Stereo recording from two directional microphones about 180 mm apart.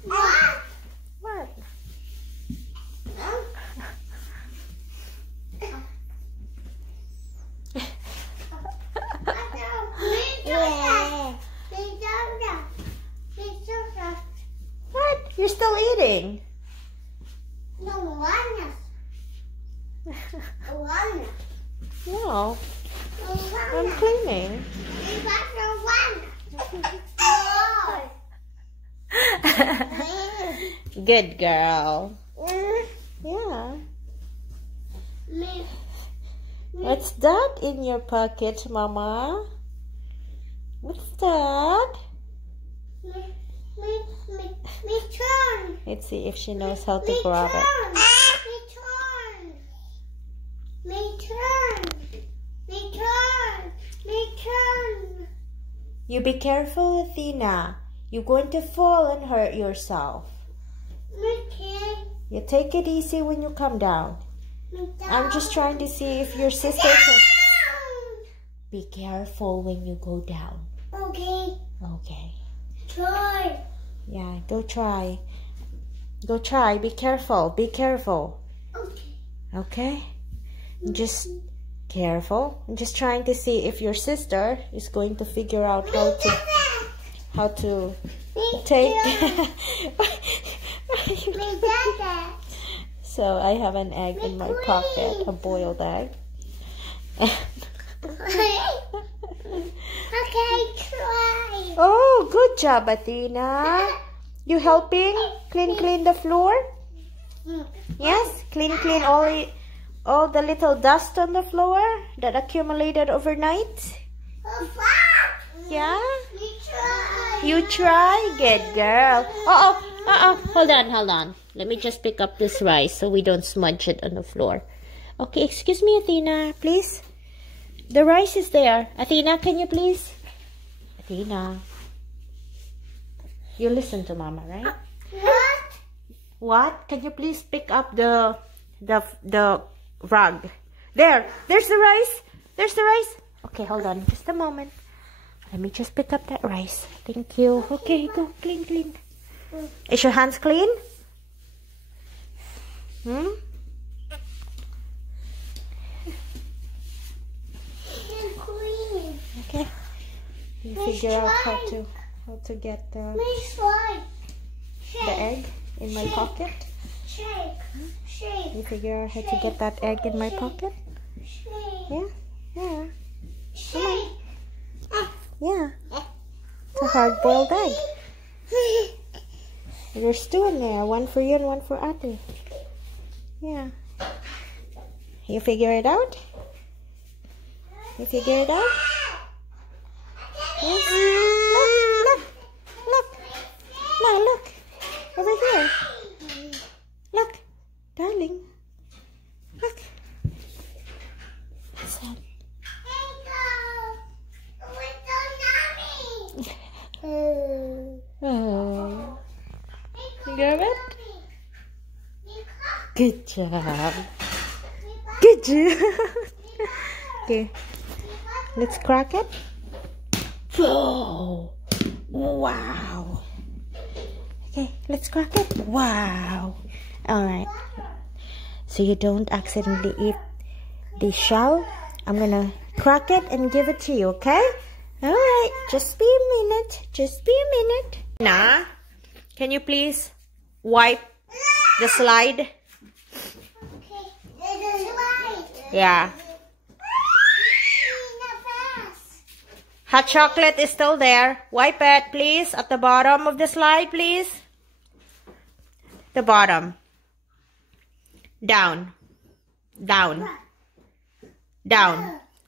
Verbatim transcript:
What? What? You're still eating. No, one. One. No. I'm cleaning. Good girl. Yeah. What's that in your pocket, Mama? What's that? Me, me, me, me turn. Let's see if she knows how to me grab turn. it. Me turn. Me turn. Me turn. Me turn. You be careful, Athena. You're going to fall and hurt yourself. Okay. You take it easy when you come down. I'm just trying to see if your sister can... Be careful when you go down. Okay. Okay. Try. Yeah, go try. Go try. Be careful. Be careful. Okay. Okay? Just careful. I'm just trying to see if your sister is going to figure out how to... How to take... So I have an egg in my pocket, a boiled egg. Okay, try. Oh, good job, Athena. You helping clean clean the floor? Yes, clean clean all the, all the little dust on the floor that accumulated overnight. Yeah. You try, good girl. Uh oh, uh oh. Hold on, hold on. Let me just pick up this rice so we don't smudge it on the floor. Okay, excuse me, Athena, please. The rice is there. Athena, can you please? Athena. You listen to Mama, right? What? What? Can you please pick up the the the rug? There. There's the rice. There's the rice. Okay, hold on. Just a moment. Let me just pick up that rice. Thank you. Okay, go. Clean, clean. Is your hands clean? Hmm? Clean. Okay. You figure out how to how to get the the egg in my pocket. Shake. Shake. You figure out how to get that egg in my pocket? Yeah? Yeah. Come on. Yeah. It's a hard-boiled egg. There's two in there. One for you and one for Ate. Yeah. You figure it out? You figure it out? Yes. Look, look, look. Now look. Over here. Look. Darling. Look. What's that? Oh. You got it? Good job. Good job. Okay. Let's crack it. Oh. Wow. Okay, let's crack it. Wow. Alright. So you don't accidentally eat the shell. I'm gonna crack it and give it to you, okay? Alright, just be a minute. Just be a minute. Nah, can you please wipe the slide? Yeah. Hot chocolate is still there. Wipe it, please. At the bottom of the slide, please. The bottom. Down. Down. Down.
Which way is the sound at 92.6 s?
35° left (ahead or behind).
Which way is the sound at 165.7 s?
35° left (ahead or behind).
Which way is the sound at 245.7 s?
5° right (ahead or behind).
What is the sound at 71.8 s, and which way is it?
Whispering, 40° left (ahead or behind).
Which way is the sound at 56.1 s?
40° left (ahead or behind).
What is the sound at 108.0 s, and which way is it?
A child's voice, 15° left (ahead or behind).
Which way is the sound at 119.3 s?
25° left (ahead or behind).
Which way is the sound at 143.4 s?
15° right (ahead or behind).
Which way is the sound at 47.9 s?
15° left (ahead or behind).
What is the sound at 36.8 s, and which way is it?
A woman's voice, 25° left (ahead or behind).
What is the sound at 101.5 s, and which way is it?
A child's voice, 20° left (ahead or behind).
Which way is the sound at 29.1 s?
10° left (ahead or behind).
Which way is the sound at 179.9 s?
25° left (ahead or behind).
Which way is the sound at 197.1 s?
40° left (ahead or behind).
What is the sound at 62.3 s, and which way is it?
Speech, 40° left (ahead or behind).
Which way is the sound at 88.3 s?
20° left (ahead or behind).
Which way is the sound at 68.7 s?
40° left (ahead or behind).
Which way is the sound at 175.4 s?
20° right (ahead or behind).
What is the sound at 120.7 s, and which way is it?
A woman's voice, 35° left (ahead or behind).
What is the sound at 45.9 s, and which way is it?
A child's voice, 35° left (ahead or behind).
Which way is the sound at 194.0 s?
45° left (ahead or behind).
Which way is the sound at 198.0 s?
45° left (ahead or behind).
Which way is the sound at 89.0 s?
35° left (ahead or behind).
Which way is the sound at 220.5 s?
30° left (ahead or behind).